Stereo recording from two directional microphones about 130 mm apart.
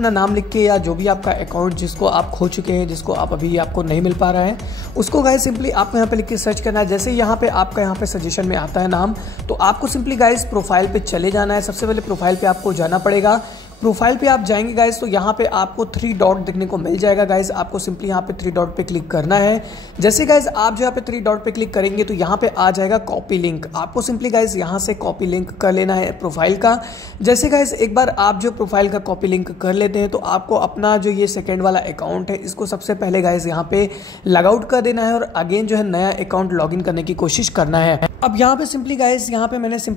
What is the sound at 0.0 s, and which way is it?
A woman's voice, 25° left (ahead or behind).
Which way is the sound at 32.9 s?
25° left (ahead or behind).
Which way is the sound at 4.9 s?
25° left (ahead or behind).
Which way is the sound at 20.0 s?
25° left (ahead or behind).